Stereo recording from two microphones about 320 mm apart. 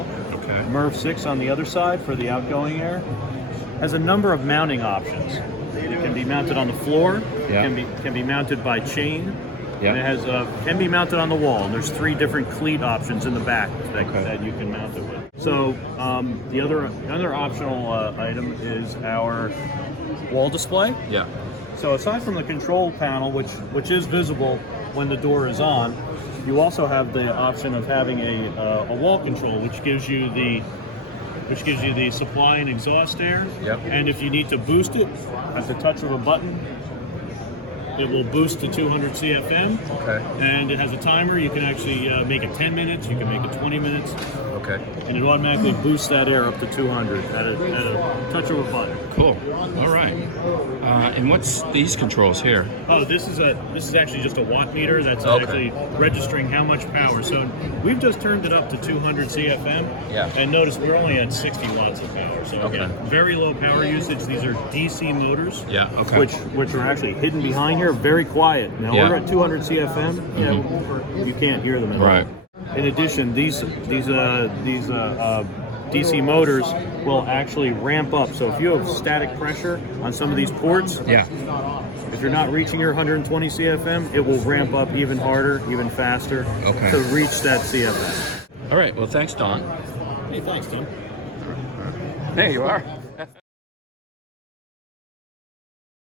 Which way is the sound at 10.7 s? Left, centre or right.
Centre.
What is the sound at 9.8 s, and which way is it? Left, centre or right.
Speech, right.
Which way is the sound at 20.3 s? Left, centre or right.
Centre.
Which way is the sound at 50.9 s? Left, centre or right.
Right.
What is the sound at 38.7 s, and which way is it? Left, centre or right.
Speech, left.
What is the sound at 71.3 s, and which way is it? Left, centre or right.
Speech, centre.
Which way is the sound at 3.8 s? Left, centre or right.
Centre.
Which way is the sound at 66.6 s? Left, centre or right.
Centre.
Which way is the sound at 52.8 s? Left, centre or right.
Left.